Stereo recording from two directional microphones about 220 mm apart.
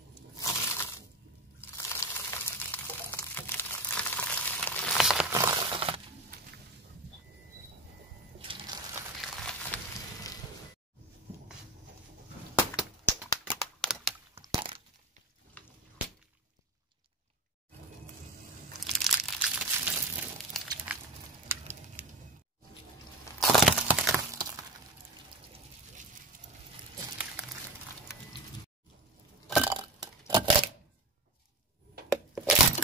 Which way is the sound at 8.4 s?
25° right (ahead or behind).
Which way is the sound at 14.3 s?
20° right (ahead or behind).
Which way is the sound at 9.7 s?
5° left (ahead or behind).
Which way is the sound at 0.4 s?
15° left (ahead or behind).